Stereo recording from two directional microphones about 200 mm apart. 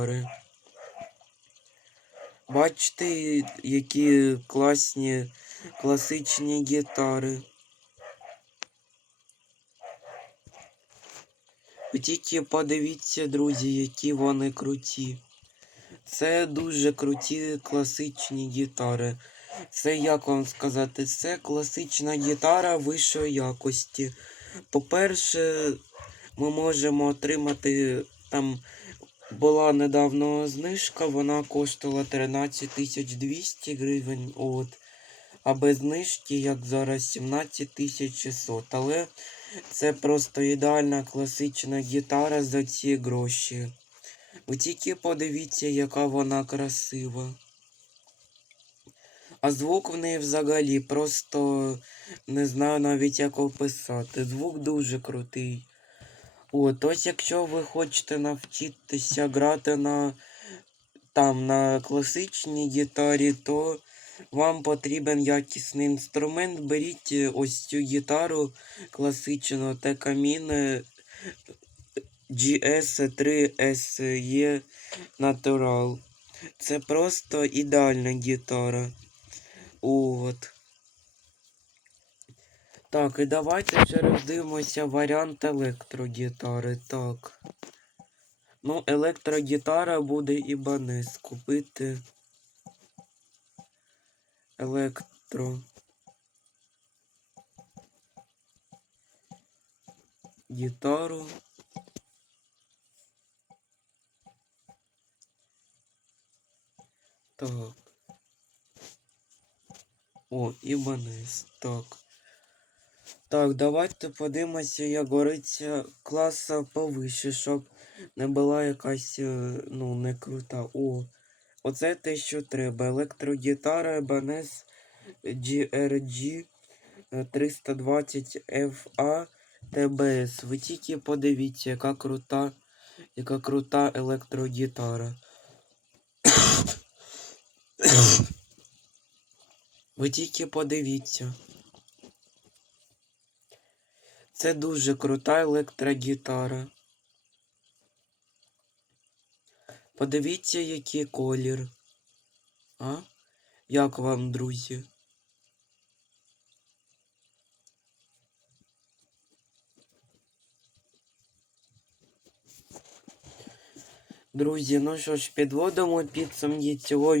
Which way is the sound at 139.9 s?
5° left (ahead or behind).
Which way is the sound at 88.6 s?
5° right (ahead or behind).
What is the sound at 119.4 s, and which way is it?
Speech, 10° left (ahead or behind).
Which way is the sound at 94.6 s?
Centre (ahead or behind).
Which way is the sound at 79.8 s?
25° left (ahead or behind).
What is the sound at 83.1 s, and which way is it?
Speech, 5° left (ahead or behind).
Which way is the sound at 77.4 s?
Centre (ahead or behind).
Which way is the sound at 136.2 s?
5° left (ahead or behind).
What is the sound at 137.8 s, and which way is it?
Throat clearing, 5° left (ahead or behind).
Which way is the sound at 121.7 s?
Centre (ahead or behind).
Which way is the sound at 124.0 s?
10° left (ahead or behind).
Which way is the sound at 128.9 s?
10° left (ahead or behind).